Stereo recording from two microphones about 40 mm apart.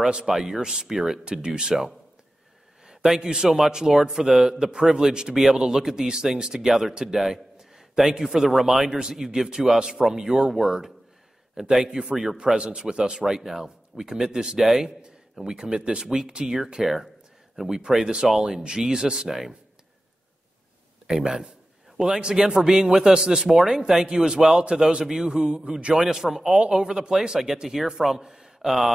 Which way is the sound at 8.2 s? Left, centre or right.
Centre.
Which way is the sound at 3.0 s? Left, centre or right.
Right.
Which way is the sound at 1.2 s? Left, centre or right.
Right.